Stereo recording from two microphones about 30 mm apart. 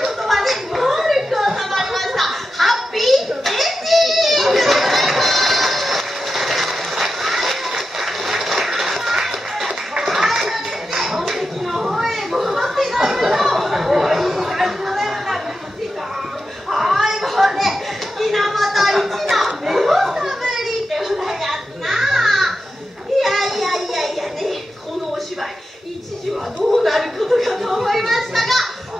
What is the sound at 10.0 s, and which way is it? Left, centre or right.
Clapping, centre.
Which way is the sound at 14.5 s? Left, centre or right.
Centre.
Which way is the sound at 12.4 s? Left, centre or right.
Centre.